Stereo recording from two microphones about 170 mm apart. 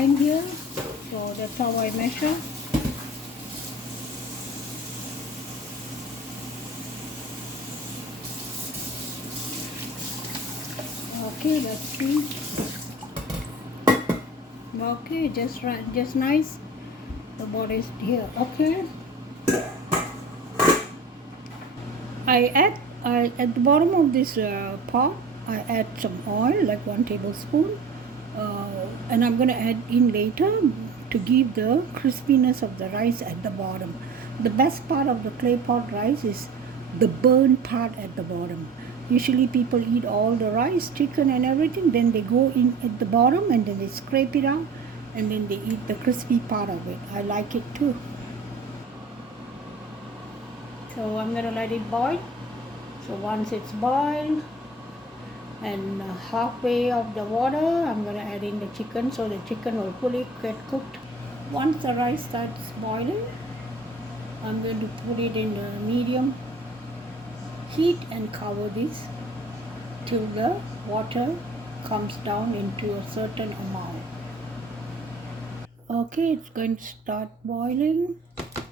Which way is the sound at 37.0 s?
60° right (ahead or behind).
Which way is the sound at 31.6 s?
65° right (ahead or behind).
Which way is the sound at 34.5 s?
60° right (ahead or behind).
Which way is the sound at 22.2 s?
55° right (ahead or behind).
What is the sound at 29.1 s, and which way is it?
A woman's voice, 55° right (ahead or behind).